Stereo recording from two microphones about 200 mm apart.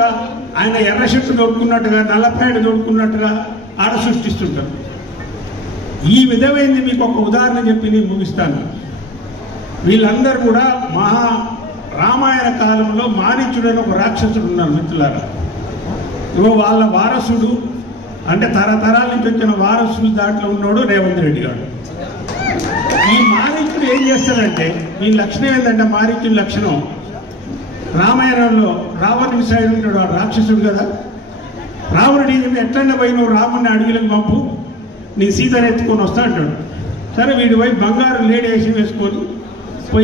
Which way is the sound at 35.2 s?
65° left (ahead or behind).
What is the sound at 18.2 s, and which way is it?
A man's voice, 65° left (ahead or behind).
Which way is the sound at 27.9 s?
65° left (ahead or behind).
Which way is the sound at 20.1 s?
70° left (ahead or behind).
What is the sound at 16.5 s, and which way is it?
A man's voice, 70° left (ahead or behind).